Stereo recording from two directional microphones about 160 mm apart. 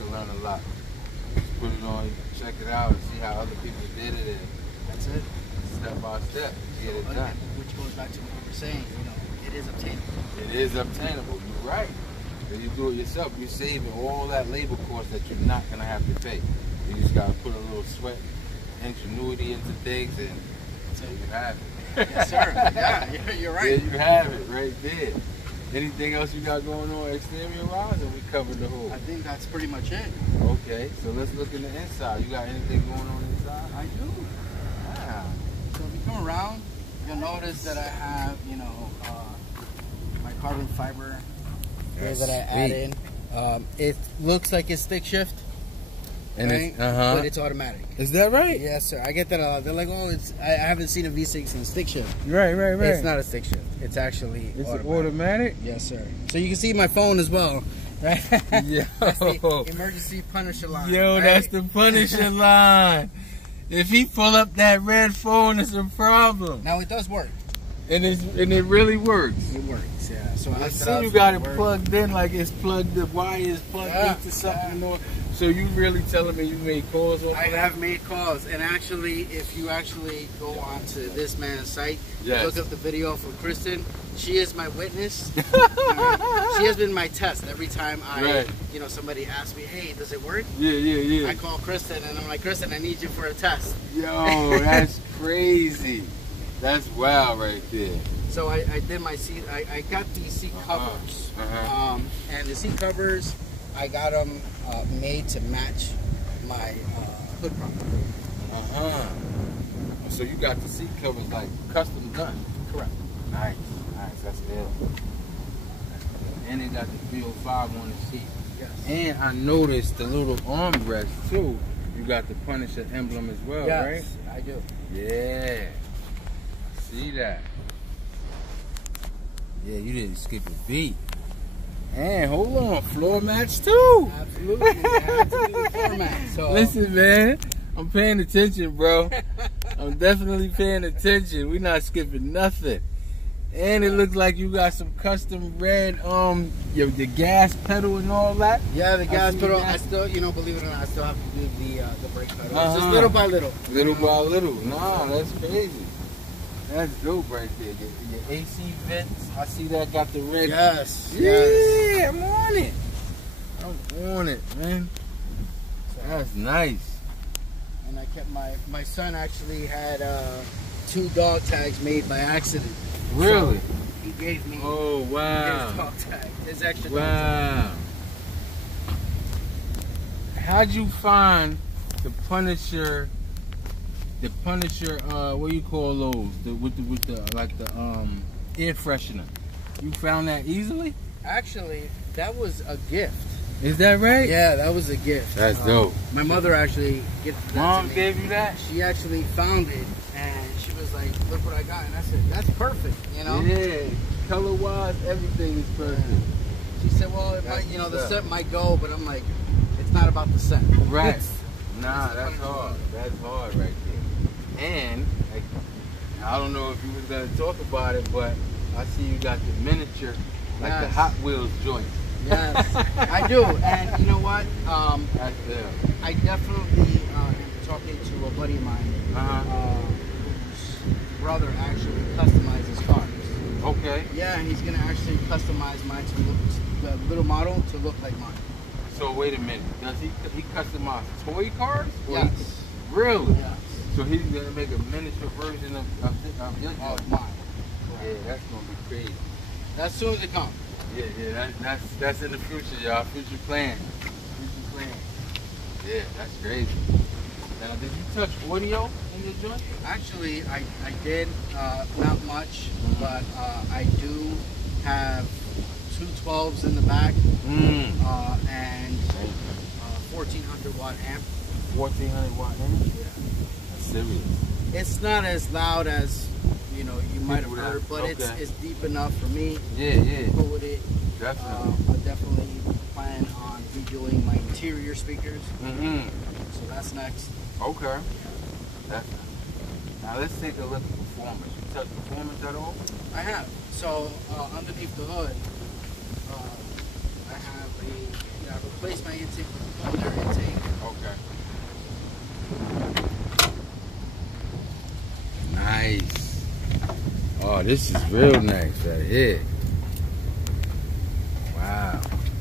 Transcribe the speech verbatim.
Learn a lot. Put it on, check it out, and see how other people did it, and that's it. Step by step, get it done. Which goes back to what you were saying, you know, it is obtainable. It is obtainable, you're right. If you do it yourself, you're saving all that labor cost that you're not going to have to pay. You just got to put a little sweat, ingenuity into things, and so you have it. Yes, sir. Yeah, you're right. Yeah, you have it right there. Anything else you got going on exterior-wise, or we covered the whole? I think that's pretty much it. Okay, so let's look in the inside. You got anything going on inside? I do. Yeah. So if you come around, you'll notice that I have, you know, uh, my carbon fiber here that I add in. Um, it looks like it's stick shift, and right? it's, uh-huh. but it's automatic. Is that right? Yes, sir. I get that a lot. They're like, oh, it's, I haven't seen a V six in stick shift. Right, right, right. It's not a stick shift. It's actually it's automatic. automatic? Yes, sir. So you can see my phone as well. Right? Yo. That's the emergency Punisher line. Yo, right? That's the Punisher line. If he pull up that red phone, it's a problem. Now, it does work. And, it's, and it really works. It works, yeah. So I see you got it plugged in like it's plugged, the wire is plugged yeah, into something. Yeah. So you really telling me you made calls over I that? have made calls. And actually, if you actually go onto this man's site, yes. look up the video for Kristen, she is my witness. uh, she has been my test every time I, right. you know, somebody asks me, hey, does it work? Yeah, yeah, yeah. I call Kristen and I'm like, Kristen, I need you for a test. Yo, that's crazy. That's wild right there. So I, I did my seat, I, I got these seat covers. Uh-huh. um, and the seat covers, I got them uh, made to match my uh, hood prop. Uh-huh. So you got the seat covers like custom done? Correct. Nice, nice, that's good. That's good. And they got the three oh five on the seat. Yes. And I noticed the little armrest too. You got the Punisher emblem as well, yes, right? Yes, I do. Yeah. See that? Yeah, you didn't skip a beat. And hold on, floor mats too. Absolutely, absolutely floor mats. So. Listen, man, I'm paying attention, bro. I'm definitely paying attention. We're not skipping nothing. And it looks like you got some custom red, um, your the gas pedal and all that. Yeah, the gas pedal. Gas. I still, you know, believe it or not, I still have to do the uh, the brake pedal. Uh-huh. It's just little by little. Little by little. Nah, that's crazy. That's dope right there. Your, your A C vents. I see that got the red. Yes. Yeah, yes. I'm on it. I'm on it, man. So, that's nice. And I kept my my son actually had uh, two dog tags made by accident. Really? So he gave me. Oh wow. His dog tag. His extra. Wow. Dog tag. How'd you find the Punisher? The Punisher, uh, what do you call those? The with the with the like the um air freshener. You found that easily? Actually, that was a gift. Is that right? Yeah, that was a gift. That's um, dope. My mother actually gifted that. Mom gave you that? She actually found it and she was like, "Look what I got," and I said, "That's perfect," you know? Yeah, color wise, everything is perfect. Yeah. She said, "Well, it might, you know, the scent might go," but I'm like, "It's not about the scent." Right. It's, nah, that's hard. That's hard right there. And like, I don't know if you was gonna talk about it, but I see you got the miniature, like yes. the Hot Wheels joint. Yes, I do. And you know what? Um, That's it. I definitely uh, am talking to a buddy of mine uh-huh. uh, whose brother actually customizes cars. Okay. Yeah, and he's gonna actually customize mine to look, the little model to look like mine. So wait a minute. Does he he customize toy cars? Yes. He, really? Yeah. So he's gonna make a miniature version of, of, of your oh, mine. Yeah, that's gonna be crazy. As soon as it comes. Yeah, yeah, that, that's that's in the future, y'all. Future plan. Future plan. Yeah, that's crazy. Now, did you touch audio in your joint? Actually, I, I did, uh, not much, mm-hmm. but uh, I do have two twelves in the back mm. uh, and uh, fourteen hundred watt amp. fourteen hundred watt amp? Yeah. That's serious. It's not as loud as, you know, you might have heard, but okay. it's it's deep enough for me. Yeah, yeah. Cool with it. Definitely. Uh, I definitely plan on redoing my interior speakers. Mm-hmm. So that's next. Okay. Yeah. That's nice. Now let's take a look at performance. You touch performance at all? I have. So uh, underneath the hood, uh, I have a. I replaced my intake with a under intake. Okay. Nice. Oh, this is real nice right here. Wow.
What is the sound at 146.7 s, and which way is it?
Speech, 75° right (ahead or behind).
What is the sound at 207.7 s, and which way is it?
Speech, 30° left (ahead or behind).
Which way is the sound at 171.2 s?
65° left (ahead or behind).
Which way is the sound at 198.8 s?
90° left.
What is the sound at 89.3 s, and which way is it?
Vehicle, 5° right (ahead or behind).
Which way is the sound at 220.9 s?
20° right (ahead or behind).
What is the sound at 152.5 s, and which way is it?
Speech, 40° right (ahead or behind).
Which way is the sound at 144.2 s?
25° right (ahead or behind).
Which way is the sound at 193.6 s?
70° right (ahead or behind).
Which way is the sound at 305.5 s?
85° left.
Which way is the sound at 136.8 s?
80° right.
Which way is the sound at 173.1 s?
30° right (ahead or behind).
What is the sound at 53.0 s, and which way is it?
Speech, 25° left (ahead or behind).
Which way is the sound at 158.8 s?
10° right (ahead or behind).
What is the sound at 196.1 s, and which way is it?
Speech, 90° left.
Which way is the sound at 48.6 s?
85° left.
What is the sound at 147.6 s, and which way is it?
Speech, 15° right (ahead or behind).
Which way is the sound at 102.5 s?
80° left.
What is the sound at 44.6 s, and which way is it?
Speech, 90° left.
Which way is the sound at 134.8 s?
10° left (ahead or behind).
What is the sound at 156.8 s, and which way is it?
Speech, 20° right (ahead or behind).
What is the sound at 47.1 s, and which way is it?
Speech, 90° left.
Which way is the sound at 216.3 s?
10° right (ahead or behind).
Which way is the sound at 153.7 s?
55° right (ahead or behind).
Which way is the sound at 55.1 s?
Centre (ahead or behind).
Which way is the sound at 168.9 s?
25° left (ahead or behind).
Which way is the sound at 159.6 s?
30° right (ahead or behind).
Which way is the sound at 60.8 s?
50° left (ahead or behind).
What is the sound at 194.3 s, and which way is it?
Speech, 90° left.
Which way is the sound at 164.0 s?
20° right (ahead or behind).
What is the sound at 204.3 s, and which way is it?
Speech, 10° right (ahead or behind).